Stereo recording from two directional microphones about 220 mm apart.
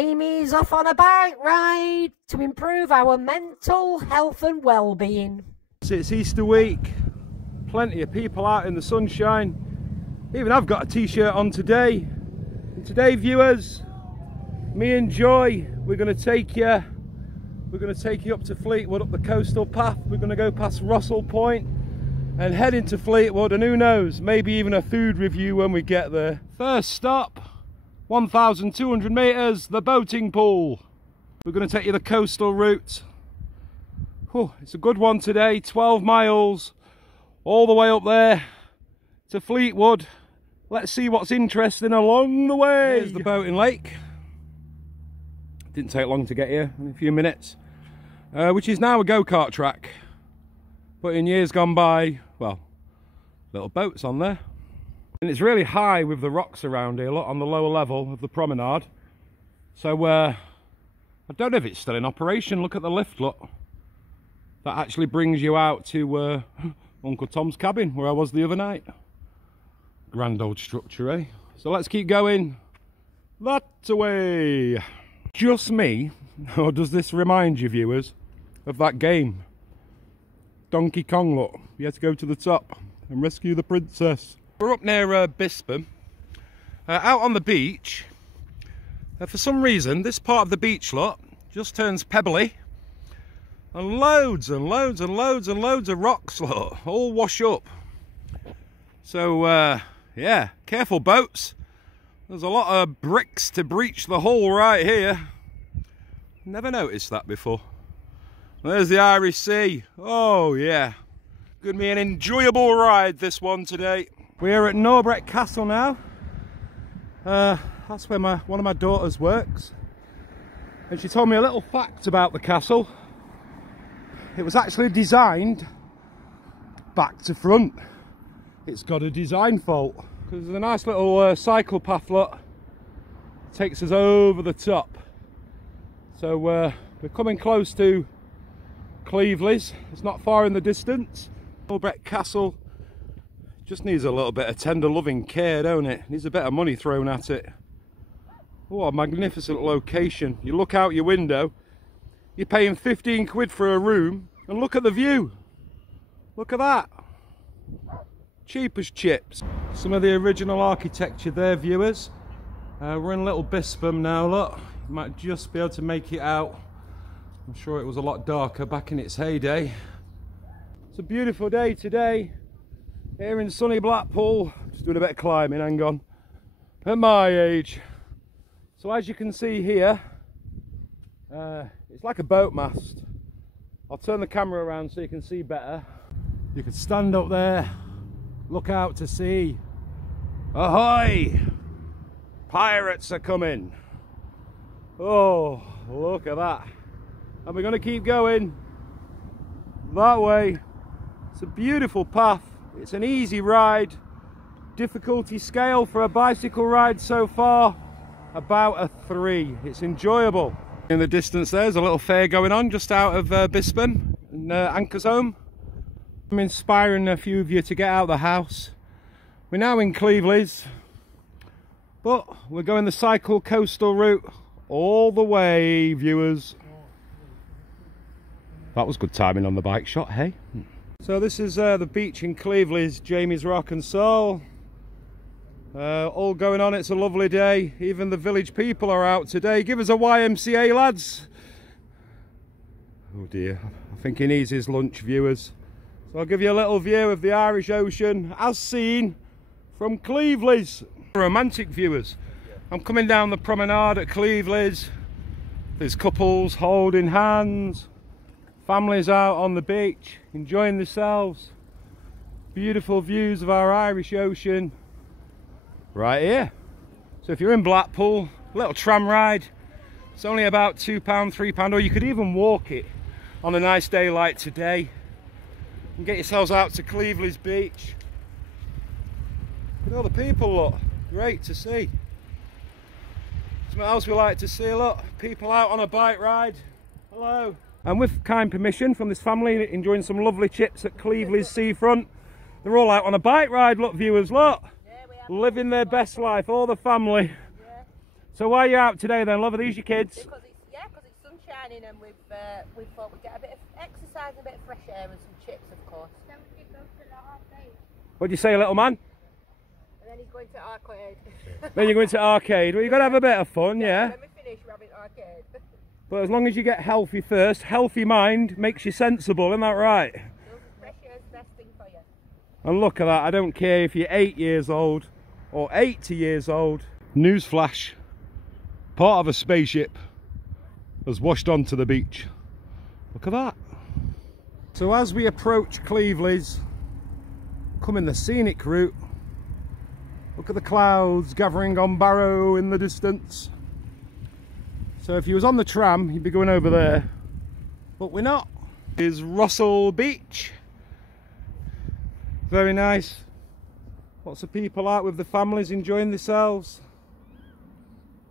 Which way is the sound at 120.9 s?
15° left (ahead or behind).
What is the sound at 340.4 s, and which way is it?
Speech, 15° left (ahead or behind).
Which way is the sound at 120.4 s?
50° left (ahead or behind).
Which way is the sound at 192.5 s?
5° left (ahead or behind).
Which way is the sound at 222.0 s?
5° left (ahead or behind).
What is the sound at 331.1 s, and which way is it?
Speech, centre (ahead or behind).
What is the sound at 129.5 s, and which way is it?
Speech, 15° left (ahead or behind).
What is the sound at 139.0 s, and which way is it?
Speech, 5° right (ahead or behind).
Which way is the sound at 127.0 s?
15° left (ahead or behind).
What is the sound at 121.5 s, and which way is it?
Speech, 30° left (ahead or behind).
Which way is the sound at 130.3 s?
5° right (ahead or behind).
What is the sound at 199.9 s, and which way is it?
Speech, centre (ahead or behind).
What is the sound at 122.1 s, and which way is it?
Speech, 10° left (ahead or behind).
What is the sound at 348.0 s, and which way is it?
Speech, 20° left (ahead or behind).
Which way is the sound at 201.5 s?
Centre (ahead or behind).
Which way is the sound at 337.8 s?
15° left (ahead or behind).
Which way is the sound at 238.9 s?
5° left (ahead or behind).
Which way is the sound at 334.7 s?
15° left (ahead or behind).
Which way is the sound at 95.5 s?
5° right (ahead or behind).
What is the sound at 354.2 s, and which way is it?
Speech, 5° left (ahead or behind).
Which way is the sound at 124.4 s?
15° left (ahead or behind).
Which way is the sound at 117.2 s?
10° left (ahead or behind).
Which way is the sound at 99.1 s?
Centre (ahead or behind).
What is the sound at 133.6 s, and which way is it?
Speech, 10° right (ahead or behind).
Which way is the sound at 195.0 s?
5° left (ahead or behind).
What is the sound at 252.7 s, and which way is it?
A man's voice, centre (ahead or behind).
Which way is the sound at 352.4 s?
10° left (ahead or behind).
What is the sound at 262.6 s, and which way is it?
Speech, 5° left (ahead or behind).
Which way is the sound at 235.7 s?
Centre (ahead or behind).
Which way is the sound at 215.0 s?
5° left (ahead or behind).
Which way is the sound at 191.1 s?
5° left (ahead or behind).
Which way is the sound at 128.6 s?
25° left (ahead or behind).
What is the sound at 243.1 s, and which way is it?
Speech, 5° left (ahead or behind).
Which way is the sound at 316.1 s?
10° left (ahead or behind).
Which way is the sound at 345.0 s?
20° left (ahead or behind).